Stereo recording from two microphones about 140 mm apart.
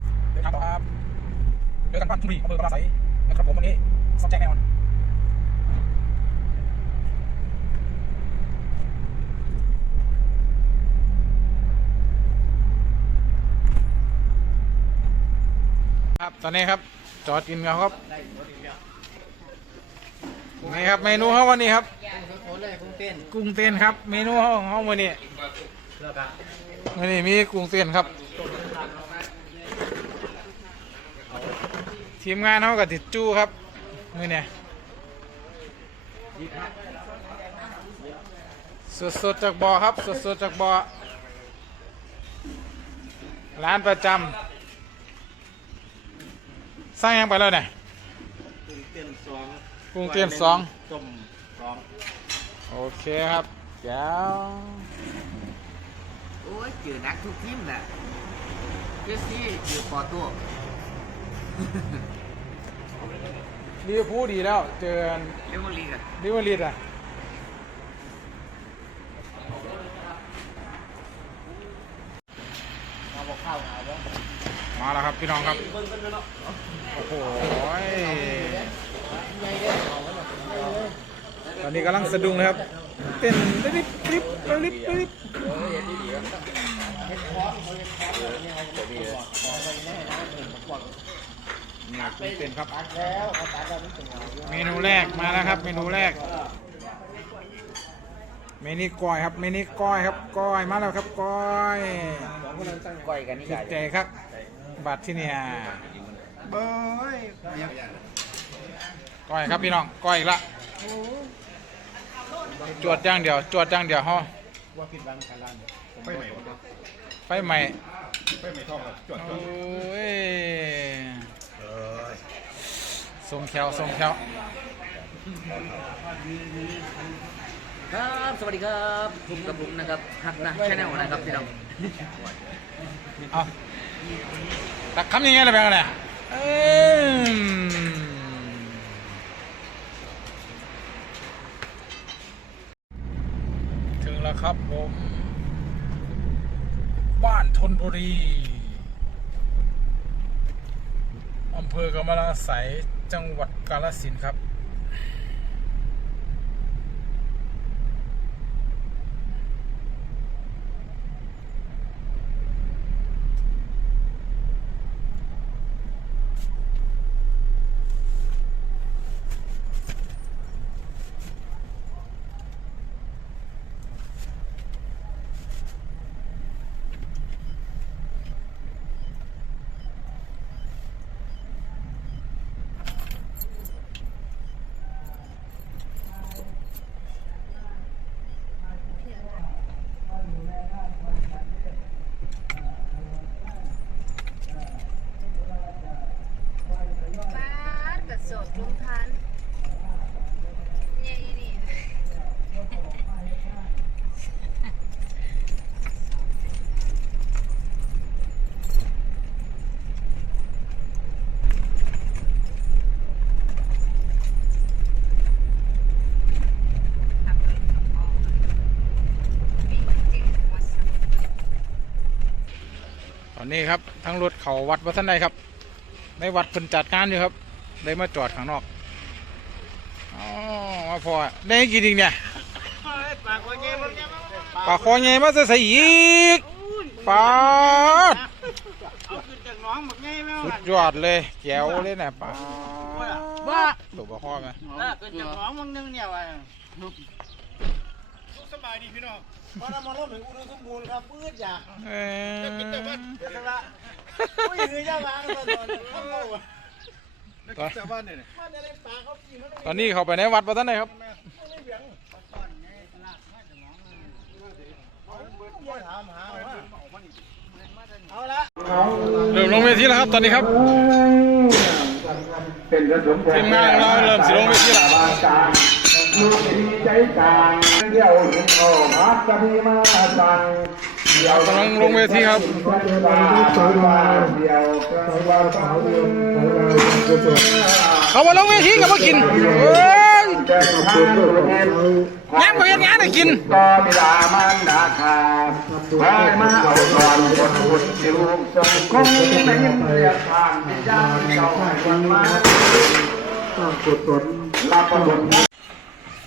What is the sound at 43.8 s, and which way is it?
A man's voice, 10° left (ahead or behind).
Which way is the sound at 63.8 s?
15° left (ahead or behind).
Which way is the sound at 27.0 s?
15° right (ahead or behind).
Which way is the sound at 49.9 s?
Centre (ahead or behind).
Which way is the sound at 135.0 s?
10° right (ahead or behind).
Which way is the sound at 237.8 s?
5° right (ahead or behind).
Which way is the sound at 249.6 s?
50° right (ahead or behind).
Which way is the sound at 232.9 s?
Centre (ahead or behind).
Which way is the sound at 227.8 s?
10° right (ahead or behind).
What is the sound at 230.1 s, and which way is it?
Speech, 15° left (ahead or behind).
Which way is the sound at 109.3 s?
Centre (ahead or behind).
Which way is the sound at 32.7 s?
10° right (ahead or behind).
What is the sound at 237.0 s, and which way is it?
Speech, centre (ahead or behind).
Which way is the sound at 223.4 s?
10° right (ahead or behind).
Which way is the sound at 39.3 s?
20° right (ahead or behind).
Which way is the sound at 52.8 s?
30° right (ahead or behind).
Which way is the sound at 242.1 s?
10° right (ahead or behind).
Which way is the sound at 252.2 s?
Centre (ahead or behind).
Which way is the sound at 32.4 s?
5° left (ahead or behind).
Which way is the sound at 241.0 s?
Centre (ahead or behind).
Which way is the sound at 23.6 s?
20° right (ahead or behind).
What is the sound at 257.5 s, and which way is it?
Speech, 10° left (ahead or behind).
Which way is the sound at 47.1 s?
10° left (ahead or behind).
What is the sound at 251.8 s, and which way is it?
Speech, 15° right (ahead or behind).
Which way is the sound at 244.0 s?
25° right (ahead or behind).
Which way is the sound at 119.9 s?
15° right (ahead or behind).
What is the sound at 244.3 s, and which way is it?
Speech, 10° right (ahead or behind).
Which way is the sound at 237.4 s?
15° left (ahead or behind).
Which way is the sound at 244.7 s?
30° left (ahead or behind).